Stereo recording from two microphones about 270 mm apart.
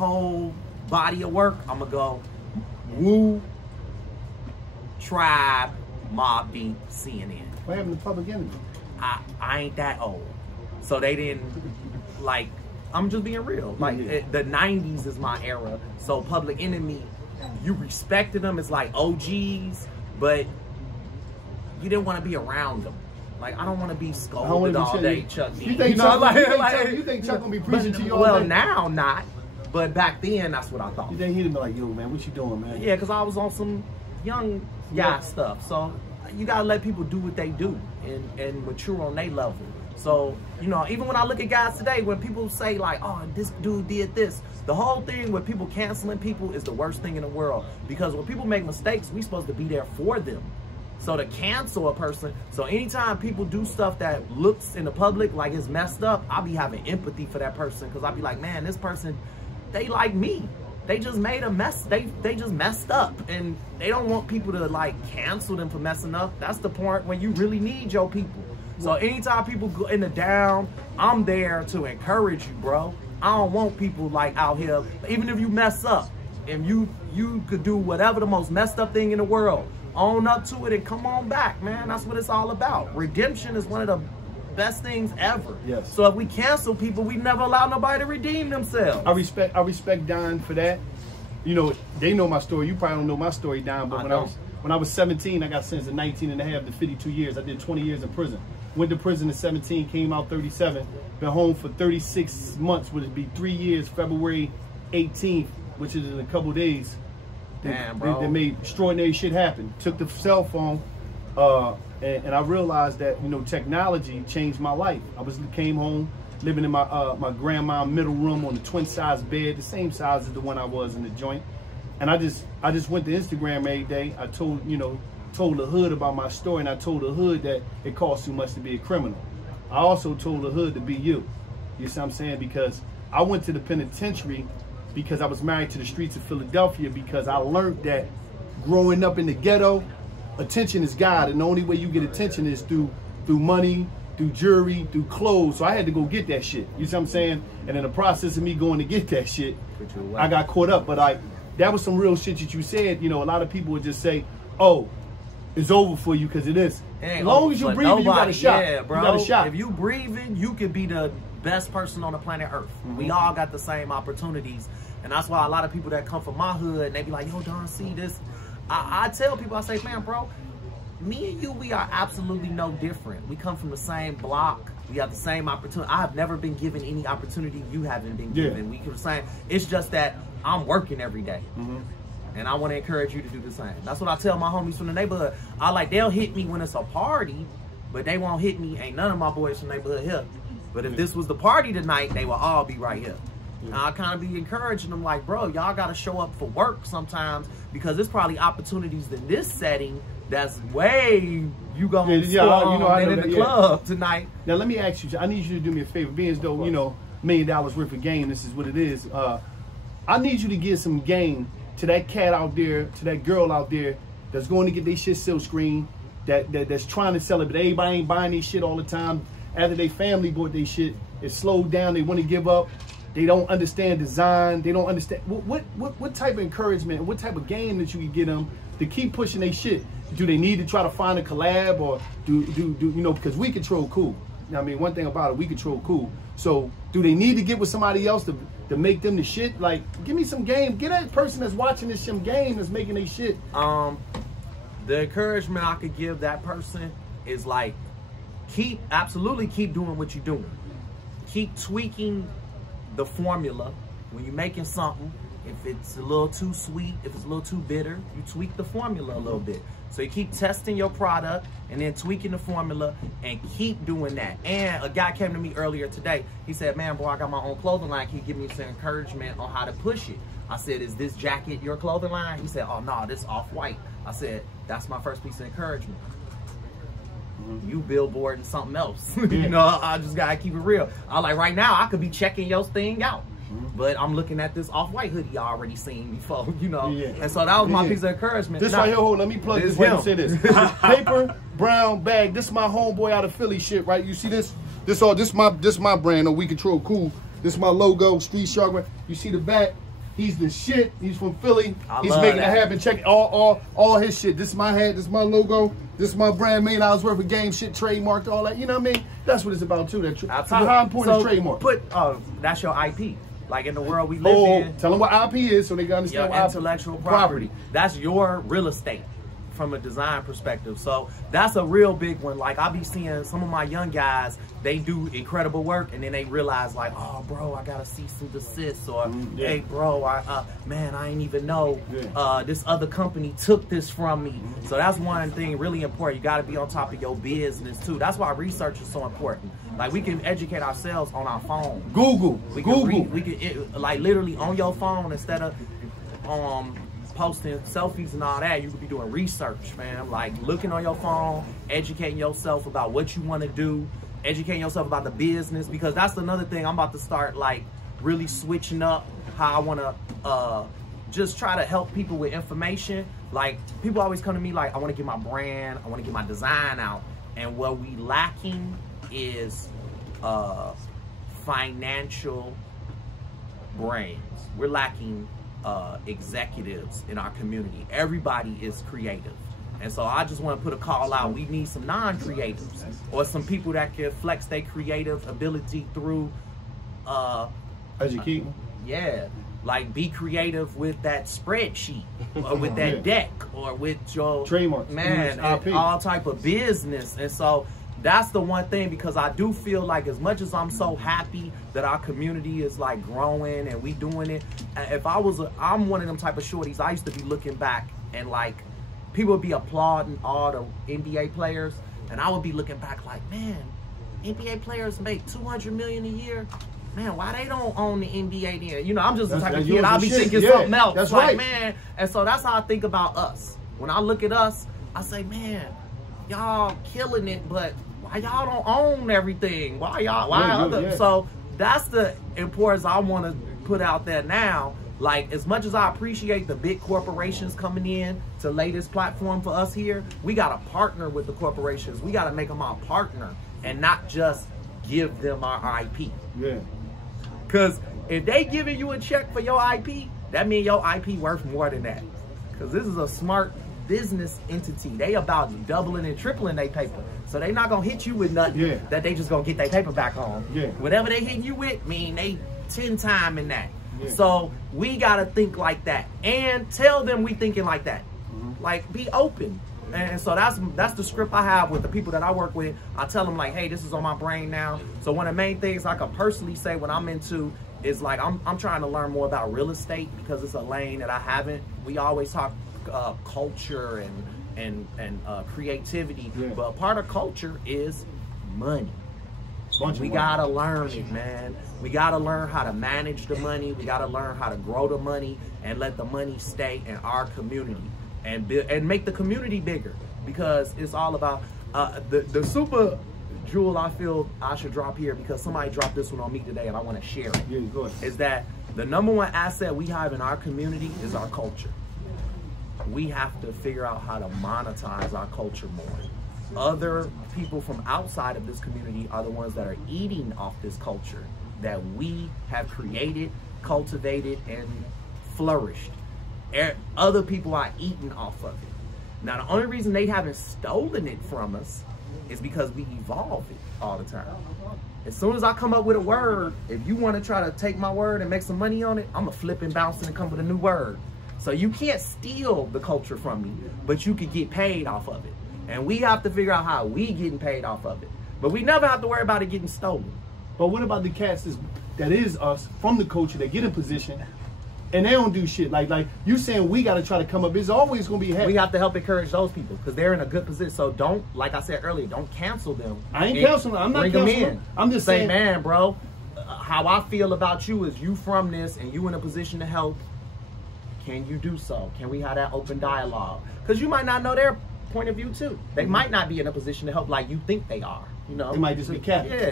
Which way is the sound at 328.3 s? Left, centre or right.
Centre.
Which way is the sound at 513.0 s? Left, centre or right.
Centre.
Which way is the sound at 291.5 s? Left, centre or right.
Centre.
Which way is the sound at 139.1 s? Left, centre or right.
Centre.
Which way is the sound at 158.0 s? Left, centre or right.
Centre.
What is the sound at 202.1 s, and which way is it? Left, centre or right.
Speech, centre.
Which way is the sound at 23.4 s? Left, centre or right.
Centre.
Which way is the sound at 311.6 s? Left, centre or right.
Centre.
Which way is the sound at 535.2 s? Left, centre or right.
Centre.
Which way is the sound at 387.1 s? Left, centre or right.
Centre.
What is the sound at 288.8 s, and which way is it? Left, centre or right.
Speech, centre.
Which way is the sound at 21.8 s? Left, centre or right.
Centre.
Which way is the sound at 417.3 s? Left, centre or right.
Centre.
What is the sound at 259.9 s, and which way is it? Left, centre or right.
Speech, centre.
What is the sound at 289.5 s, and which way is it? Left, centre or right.
Speech, centre.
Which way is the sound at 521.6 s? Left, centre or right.
Centre.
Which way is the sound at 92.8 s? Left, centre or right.
Centre.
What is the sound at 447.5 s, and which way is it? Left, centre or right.
A man's voice, centre.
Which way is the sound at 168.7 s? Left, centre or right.
Centre.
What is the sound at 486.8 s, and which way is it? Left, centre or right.
A man's voice, centre.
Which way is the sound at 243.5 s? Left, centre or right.
Centre.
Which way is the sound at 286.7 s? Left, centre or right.
Centre.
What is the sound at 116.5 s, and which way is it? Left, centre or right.
Speech, centre.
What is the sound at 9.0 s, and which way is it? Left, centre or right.
Speech, centre.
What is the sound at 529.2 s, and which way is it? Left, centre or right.
Speech, centre.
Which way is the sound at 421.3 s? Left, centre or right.
Centre.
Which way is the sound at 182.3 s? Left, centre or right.
Centre.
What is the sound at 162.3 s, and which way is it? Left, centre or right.
Speech, centre.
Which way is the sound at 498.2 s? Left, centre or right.
Centre.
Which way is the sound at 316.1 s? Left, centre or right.
Centre.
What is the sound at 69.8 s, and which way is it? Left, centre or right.
A man's voice, centre.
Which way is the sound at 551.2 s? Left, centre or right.
Centre.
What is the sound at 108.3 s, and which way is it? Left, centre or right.
Speech, centre.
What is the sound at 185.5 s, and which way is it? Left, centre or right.
Speech, centre.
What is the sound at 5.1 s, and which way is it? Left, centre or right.
Speech, centre.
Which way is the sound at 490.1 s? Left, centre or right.
Centre.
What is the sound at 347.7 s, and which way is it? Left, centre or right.
Speech, centre.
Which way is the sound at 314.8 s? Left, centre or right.
Centre.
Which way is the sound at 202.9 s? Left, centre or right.
Centre.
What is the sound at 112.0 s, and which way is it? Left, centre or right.
Speech, centre.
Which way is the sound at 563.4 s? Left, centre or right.
Centre.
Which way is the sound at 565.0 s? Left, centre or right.
Centre.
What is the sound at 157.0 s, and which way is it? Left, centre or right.
A man's voice, centre.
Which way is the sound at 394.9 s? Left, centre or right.
Centre.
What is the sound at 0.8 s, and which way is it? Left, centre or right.
Speech, centre.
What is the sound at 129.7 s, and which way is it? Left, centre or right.
Speech, centre.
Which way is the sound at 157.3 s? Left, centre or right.
Centre.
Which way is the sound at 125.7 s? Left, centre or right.
Centre.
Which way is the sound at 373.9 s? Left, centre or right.
Centre.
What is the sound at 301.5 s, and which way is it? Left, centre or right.
A man's voice, centre.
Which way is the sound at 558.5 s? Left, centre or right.
Centre.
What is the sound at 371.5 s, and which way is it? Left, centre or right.
Speech, centre.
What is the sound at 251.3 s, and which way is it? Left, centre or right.
Speech, centre.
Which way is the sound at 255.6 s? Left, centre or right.
Centre.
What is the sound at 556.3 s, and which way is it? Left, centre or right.
Speech, centre.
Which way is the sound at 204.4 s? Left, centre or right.
Centre.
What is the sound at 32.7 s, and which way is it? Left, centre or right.
Speech, centre.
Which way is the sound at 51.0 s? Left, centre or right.
Centre.